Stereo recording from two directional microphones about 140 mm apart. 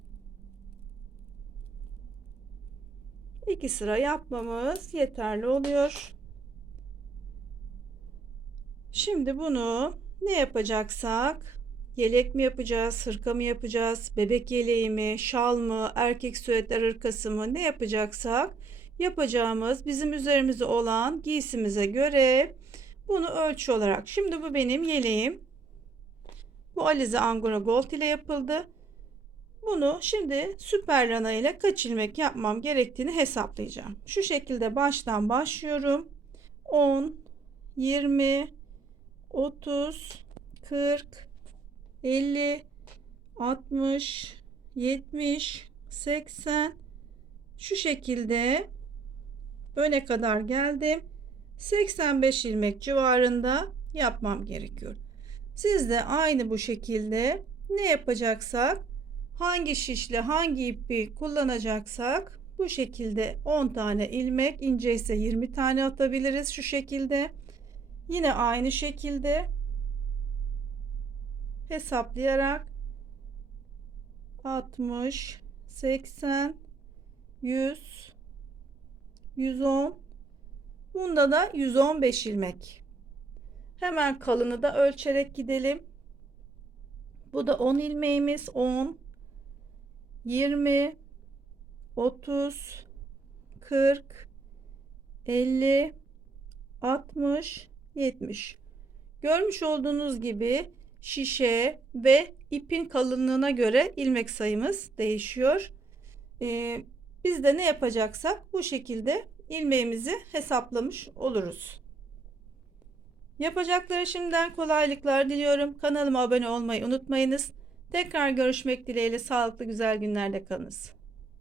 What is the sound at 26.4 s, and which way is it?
A woman's voice, 10° right (ahead or behind).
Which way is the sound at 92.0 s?
20° right (ahead or behind).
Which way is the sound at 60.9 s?
20° right (ahead or behind).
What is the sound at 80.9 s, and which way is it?
A woman's voice, 20° right (ahead or behind).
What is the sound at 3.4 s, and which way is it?
A woman's voice, 10° right (ahead or behind).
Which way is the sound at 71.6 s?
15° right (ahead or behind).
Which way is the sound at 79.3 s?
30° right (ahead or behind).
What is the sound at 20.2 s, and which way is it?
Speech, 15° right (ahead or behind).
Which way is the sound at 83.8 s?
10° left (ahead or behind).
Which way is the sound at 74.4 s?
25° right (ahead or behind).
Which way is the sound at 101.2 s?
15° right (ahead or behind).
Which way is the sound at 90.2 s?
15° right (ahead or behind).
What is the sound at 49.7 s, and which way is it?
Speech, 40° right (ahead or behind).